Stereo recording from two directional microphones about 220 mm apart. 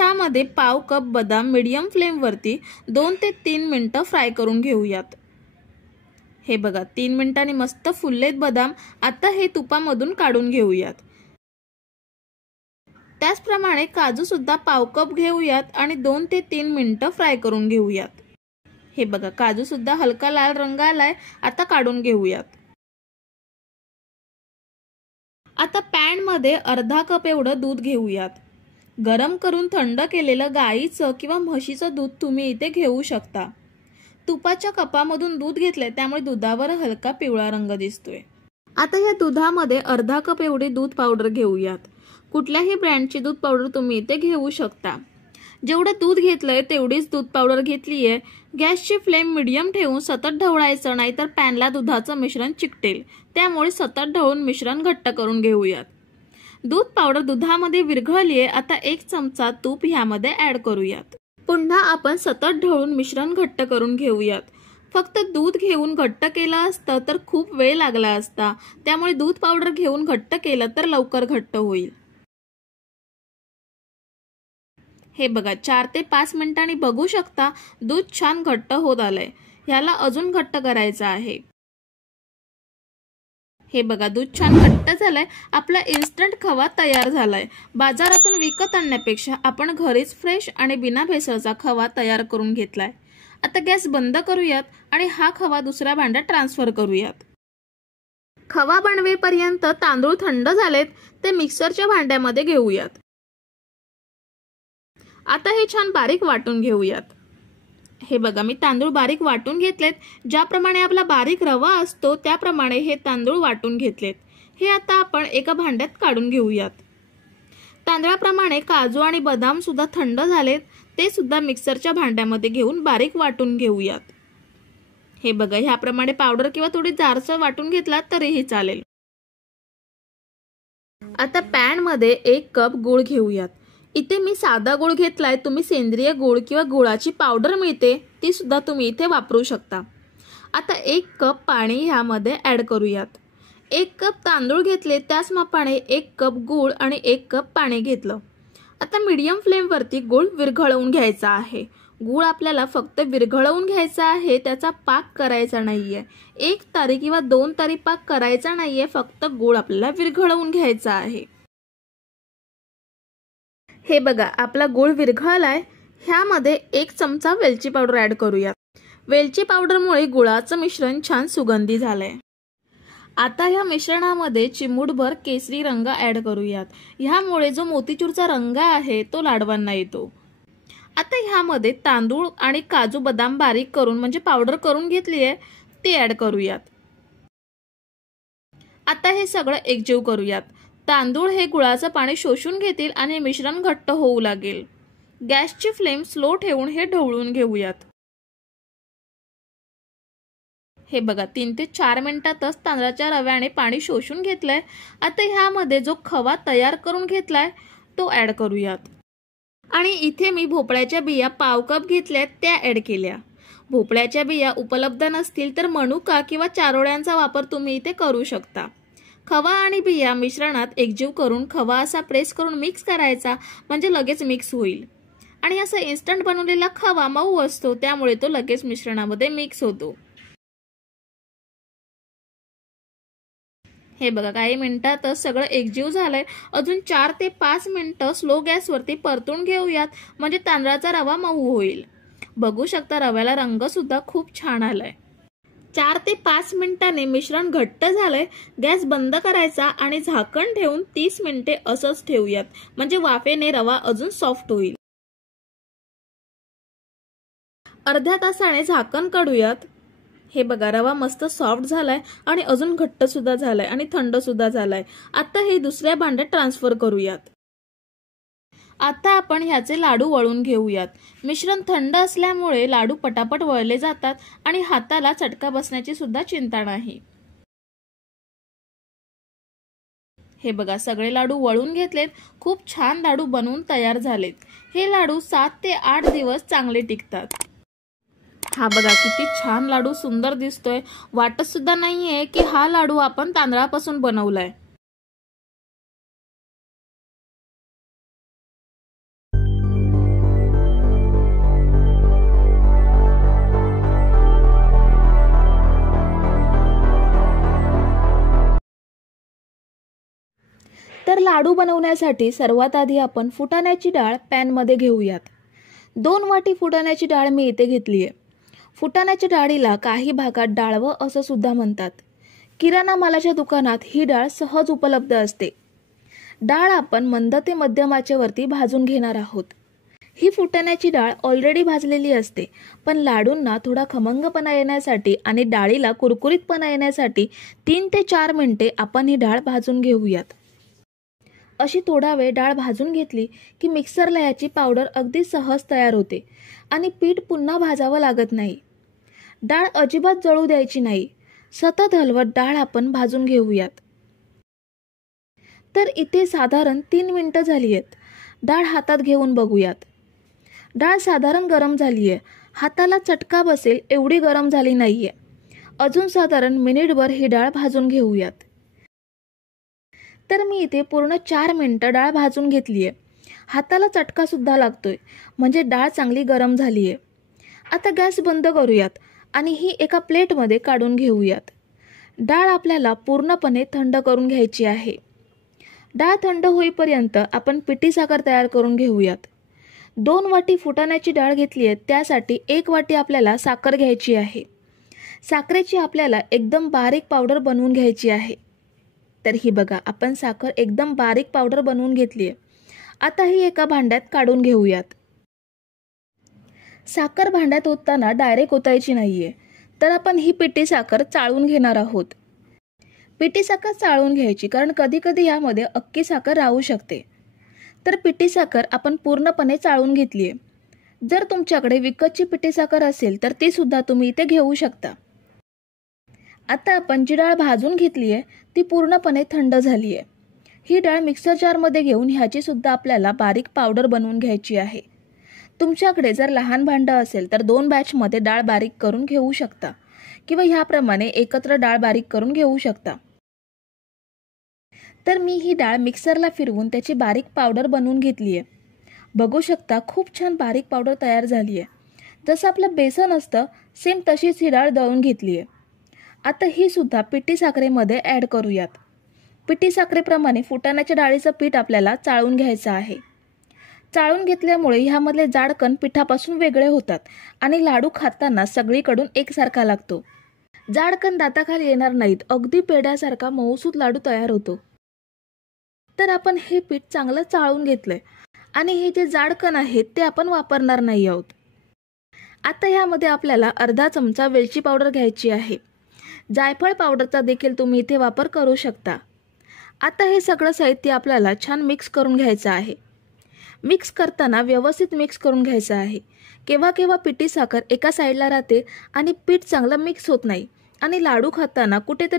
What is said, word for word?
त्यामध्ये पाव कप बदाम मीडियम फ्लेमवरती दोन ते तीन मिनिटं फ्राय करून घेऊयात। हे बघा तीन मिनिटांनी मस्त फुललेत बदाम। आता हे तुपामधून काढून घेऊयात। त्याचप्रमाणे काजू सुद्धा पाव कप घेऊयात आणि दोन ते तीन मिनिटं फ्राय करून घेऊयात। हे बघा काजू सुद्धा हलका लाल रंग आलाय। आता काढून घेऊयात। आता पॅन मध्ये अर्धा कप एवढं दूध घेऊयात। गरम करून थंड केलेलं गाईचं किंवा म्हशीचं दूध तुम्ही इथे घेऊ शकता। तुपाच्या कपामधून दूध घेतले त्यामुळे दुधावर हलका पिवळा रंग दिसतोय। आता या दुधामध्ये अर्धा कप एवढी दूध पावडर घेऊयात। कुठल्याही ब्रँडची दूध पावडर तुम्ही इथे घेऊ शकता। जेवढं दूध घेतलंय तेवढीच दूध पावडर घेतलीये। गॅसची फ्लेम मीडियम ठेवून सतत ढवळायचं, नाहीतर पॅनला दुधाचं मिश्रण चिकटेल। त्यामुळे सतत ढवळून मिश्रण घट्ट करून घेऊयात। दूध पावडर दुधामध्ये विरघळलीये। आता एक चमचा तूप ह्यामध्ये ऍड करूयात। पुन्हा आपण सतत ढवळून मिश्रण घट्ट करून घेऊयात। फक्त दूध घेऊन घट्ट केलं असतं तर खूप वेळ लागला असता, त्यामुळे दूध पावडर घेऊन घट्ट केलं तर लवकर घट्ट होईल। हे बघा चार ते पाच मिनिटांनी बघू शकता दूध छान घट्ट होत आलंय। ह्याला अजून घट्ट करायचं आहे। हे बघा दूध छान घट्ट झालंय। आपला इन्स्टंट खवा तयार झालाय। बाजारातून विकत आणण्यापेक्षा आपण घरीच फ्रेश आणि बिना भेसळचा खवा तयार करून घेतलाय। आता गॅस बंद करूयात आणि हा खवा दुसऱ्या भांड्यात ट्रान्सफर करूयात। खवा बनवेपर्यंत तांदूळ थंड झालेत, ते मिक्सरच्या भांड्यामध्ये घेऊयात। आता हे छान बारीक वाटून घेऊयात। हे बघा मी तांदूळ बारीक वाटून घेतलेत। ज्याप्रमाणे आपला बारीक रवा असतो त्याप्रमाणे हे तांदूळ वाटून घेतलेत। हे आता आपण एका भांड्यात काढून घेऊयात। तांदळाप्रमाणे काजू आणि बदाम सुद्धा थंड झालेत, ते सुद्धा मिक्सरच्या भांड्यामध्ये घेऊन बारीक वाटून घेऊयात। हे बघा ह्याप्रमाणे पावडर किंवा थोडी जाडसर वाटून घेतला तरीही चालेल। आता पॅन मध्ये एक कप गूळ घेऊयात। इथे मी साधा गूळ घेतलाय। तुम्ही सेंद्रिय गूळ किंवा गुळाची पावडर मिळते ती सुद्धा तुम्ही इथे वापरू शकता। आता एक कप पाणी ह्यामध्ये ऍड करूयात। एक कप तांदूळ घेतले, त्याच मापाने एक कप गूळ आणि एक कप पाणी घेतलं। आता मीडियम फ्लेम वरती गूळ विरघळवून घ्यायचा आहे। गूळ आपल्याला फक्त विरघळवून घ्यायचा आहे, त्याचा पाक करायचा नाहीये। एक तारी किंवा दोन तारी पाक करायचा नाहीये, फक्त गूळ आपल्याला विरघळवून घ्यायचा आहे। हे बघा आपला गूळ विरघळलाय। ह्यामध्ये एक चमचा वेलची पावडर ऍड करूयात। वेलची पावडरमुळे गुळाचं मिश्रण छान सुगंधी झालंय। आता ह्या मिश्रणामध्ये चिमूटभर केसरी रंग ऍड करूयात। ह्यामुळे जो मोतीचूरचा रंग आहे तो लाडवांना येतो। आता ह्यामध्ये तांदूळ आणि काजू बदाम बारीक करून म्हणजे पावडर करून घेतली आहे ते ऍड करूयात। आता हे सगळं एकजीव करूयात। तांदूळ हे गुळाचं पाणी शोषून घेतील आणि मिश्रण घट्ट होऊ लागेल। गॅसची फ्लेम स्लो ठेवून हे ढवळून घेऊयात। हे बघा तीन ते चार मिनिटातच तांदळाच्या रव्याने पाणी शोषून घेतलंय। आता ह्यामध्ये जो खवा तयार करून घेतलाय तो ऍड करूयात। आणि इथे मी भोपळ्याच्या बिया पाव कप घेतल्यात त्या ऍड केल्या। भोपळ्याच्या बिया उपलब्ध नसतील तर मनुका किंवा चारोळ्यांचा वापर तुम्ही इथे करू शकता। खवा आणि बिया मिश्रणात एकजीव करून खवा असा प्रेस करून मिक्स करायचा, म्हणजे लगेच मिक्स होईल। आणि असा इन्स्टंट बनवलेला खवा मऊ असतो, त्यामुळे तो लगेच मिश्रणामध्ये मिक्स होतो। हे बघा काही मिनिटातच सगळं एकजीव झालंय। अजून चार ते पाच मिनिटं स्लो गॅसवरती परतून घेऊयात, म्हणजे तांदळाचा रवा मऊ होईल। बघू शकता रव्याला रंग सुद्धा खूप छान आलाय। चार ते पाच मिनिटांनी मिश्रण घट्ट झालंय। गॅस बंद करायचा आणि झाकण ठेवून तीस मिनिटे असंच ठेवूयात, म्हणजे वाफेने रवा अजून सॉफ्ट होईल। अर्ध्या तासाने झाकण काढूयात। हे बघा रवा मस्त सॉफ्ट झालाय आणि अजून घट्ट सुद्धा झालाय आणि थंड सुद्धा झालाय। आता हे दुसऱ्या भांड्यात ट्रान्सफर करूयात। आता आपण ह्याचे लाडू वळून घेऊयात। मिश्रण थंड असल्यामुळे लाडू पटापट वळले जातात आणि हाताला चटका बसण्याची सुद्धा चिंता नाही। हे बघा सगळे लाडू वळून घेतलेत। खूप छान लाडू बनवून तयार झालेत। हे लाडू सात ते आठ दिवस चांगले टिकतात। हा बघा किती छान लाडू सुंदर दिसतोय। वाटत सुद्धा नाहीये की हा लाडू आपण तांदळापासून बनवलाय। तर लाडू बनवण्यासाठी सर्वात आधी आपण फुटाण्याची डाळ पॅन मध्ये घेऊयात। दोन वाटी फुटाण्याची डाळ मी इथे घेतली आहे। फुटाण्याच्या डाळीला काही भागात डाळवं असं सुद्धा म्हणतात। किराणा मालाच्या दुकानात ही डाळ सहज उपलब्ध असते। डाळ आपण मंद ते मध्यम आचेवरती भाजून घेणार आहोत। ही फुटाण्याची डाळ ऑलरेडी भाजलेली असते, पण लाडूंना थोडा खमंगपणा येण्यासाठी आणि डाळीला कुरकुरीतपणा येण्यासाठी तीन ते चार मिनिटे आपण ही डाळ भाजून घेऊयात। अशी थोडा वेळ डाळ भाजून घेतली की मिक्सरला याची पावडर अगदी सहज तयार होते आणि पीठ पुन्हा भाजावं लागत नाही। डाळ अजिबात जळू द्यायची नाही। सतत हलवत डाळ आपण भाजून घेऊयात। तर इथे साधारण तीन मिनिटं झाली आहेत। डाळ हातात घेऊन बघूयात। डाळ साधारण गरम झाली आहे। हाताला चटका बसेल एवढी गरम झाली नाहीये। अजून साधारण मिनिटभर ही डाळ भाजून घेऊयात। तर मी इथे पूर्ण चार मिनिटं डाळ भाजून घेतलीये। हाताला चटका सुद्धा लागतोय, म्हणजे डाळ चांगली गरम झालीये। आता गॅस बंद करूयात आणि ही एका प्लेटमध्ये काढून घेऊयात। डाळ आपल्याला पूर्णपणे थंड करून घ्यायची आहे। डाळ थंड होईपर्यंत आपण पिठी साखर तयार करून घेऊयात। दोन वाटी फुटाण्याची डाळ घेतली आहे, त्यासाठी एक वाटी आपल्याला साखर घ्यायची आहे। साखरेची आपल्याला एकदम बारीक पावडर बनवून घ्यायची आहे। तर ही बघा आपण साखर एकदम बारीक पावडर बनवून घेतली आहे। आता ही एका भांड्यात काढून घेऊयात। साखर भांड्यात ओतताना डायरेक्ट ओतायची नाहीये, तर आपण ही पिठी साखर चाळून घेणार आहोत। पिठी साखर चाळून घ्यायची, कारण कधी कधी यामध्ये अख्खी साखर राहू शकते। तर पिठी साखर आपण पूर्णपणे चाळून घेतली आहे। जर तुमच्याकडे विकतची पिठी साखर असेल तर ती सुद्धा तुम्ही इथे घेऊ शकता। आता आपण जी डाळ भाजून घेतली आहे ती पूर्णपणे थंड झाली आहे। ही डाळ मिक्सर जारमध्ये घेऊन ह्याची सुद्धा आपल्याला बारीक पावडर बनवून घ्यायची आहे। तुमच्याकडे जर लहान भांडं असेल तर दोन बॅचमध्ये डाळ बारीक करून घेऊ शकता, किंवा ह्याप्रमाणे एकत्र डाळ बारीक करून घेऊ शकता। तर मी ही डाळ मिक्सरला फिरवून त्याची बारीक पावडर बनवून घेतली आहे। बघू शकता खूप छान बारीक पावडर तयार झाली आहे। जसं आपलं बेसन असतं सेम तशीच ही डाळ दळून घेतली आहे। आता ही सुद्धा पिठी साखरेमध्ये ॲड करूयात। पिठी साखरेप्रमाणे फुटाण्याच्या डाळीचं पीठ आपल्याला चाळून घ्यायचं आहे। चाळून घेतल्यामुळे ह्यामधले जाड कण पिठापासून वेगळे होतात आणि लाडू खाताना सगळीकडून एकसारखा लागतो। जाड कण दाताखाली येणार नाहीत, अगदी पेढ्यासारखा मऊसूत लाडू तयार होतो। तर आपण हे पीठ चांगलं चाळून घेतलंय आणि हे जे जाड कण आहेत ते आपण वापरणार नाही आहोत। आता ह्यामध्ये आपल्याला अर्धा चमचा वेलची पावडर घ्यायची आहे। जायफळ पावडरचा देखील तुम्ही इथे वापर करू शकता। आता हे सगळं साहित्य आपल्याला छान मिक्स करून घ्यायचं आहे। मिक्स करताना व्यवस्थित मिक्स करून घ्यायचं आहे। केव्हा केव्हा पिठी साखर एका साईडला राहते आणि पीठ चांगलं मिक्स होत नाही आणि लाडू खाताना कुठेतरी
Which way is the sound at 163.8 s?
10° left (ahead or behind).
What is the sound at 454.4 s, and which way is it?
A woman's voice, 40° left (ahead or behind).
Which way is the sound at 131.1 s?
15° left (ahead or behind).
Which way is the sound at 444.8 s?
40° left (ahead or behind).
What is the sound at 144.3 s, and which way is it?
A woman's voice, 30° left (ahead or behind).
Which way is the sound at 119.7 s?
40° left (ahead or behind).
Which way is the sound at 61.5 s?
15° left (ahead or behind).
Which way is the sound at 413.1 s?
35° left (ahead or behind).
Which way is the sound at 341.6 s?
30° left (ahead or behind).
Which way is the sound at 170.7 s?
20° left (ahead or behind).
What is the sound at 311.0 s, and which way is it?
A woman's voice, 30° left (ahead or behind).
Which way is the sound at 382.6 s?
40° left (ahead or behind).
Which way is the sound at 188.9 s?
30° left (ahead or behind).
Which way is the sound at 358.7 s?
35° left (ahead or behind).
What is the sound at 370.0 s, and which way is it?
Speech, 40° left (ahead or behind).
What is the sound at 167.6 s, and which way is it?
Speech, 15° left (ahead or behind).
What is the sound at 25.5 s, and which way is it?
A woman's voice, 25° left (ahead or behind).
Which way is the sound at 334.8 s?
30° left (ahead or behind).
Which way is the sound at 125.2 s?
40° left (ahead or behind).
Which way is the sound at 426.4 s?
40° left (ahead or behind).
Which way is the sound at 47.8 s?
20° left (ahead or behind).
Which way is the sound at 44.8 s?
35° left (ahead or behind).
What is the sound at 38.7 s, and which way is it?
Speech, 15° left (ahead or behind).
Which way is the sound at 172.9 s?
20° left (ahead or behind).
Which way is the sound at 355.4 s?
35° left (ahead or behind).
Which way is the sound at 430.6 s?
40° left (ahead or behind).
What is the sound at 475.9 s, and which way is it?
A woman's voice, 45° left (ahead or behind).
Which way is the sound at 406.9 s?
35° left (ahead or behind).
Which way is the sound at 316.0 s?
25° left (ahead or behind).